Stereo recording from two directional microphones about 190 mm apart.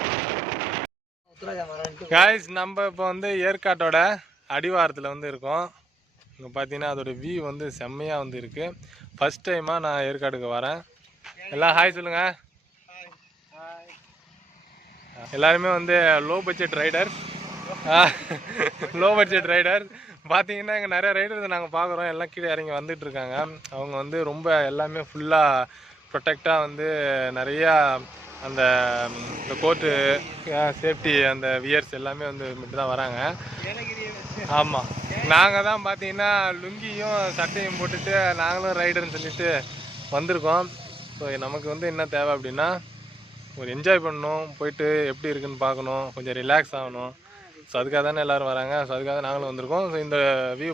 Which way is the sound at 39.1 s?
30° right (ahead or behind).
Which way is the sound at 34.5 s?
5° left (ahead or behind).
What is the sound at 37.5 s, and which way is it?
Speech, 45° right (ahead or behind).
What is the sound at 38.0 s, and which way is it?
Speech, 5° right (ahead or behind).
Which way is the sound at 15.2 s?
Centre (ahead or behind).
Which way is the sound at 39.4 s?
5° right (ahead or behind).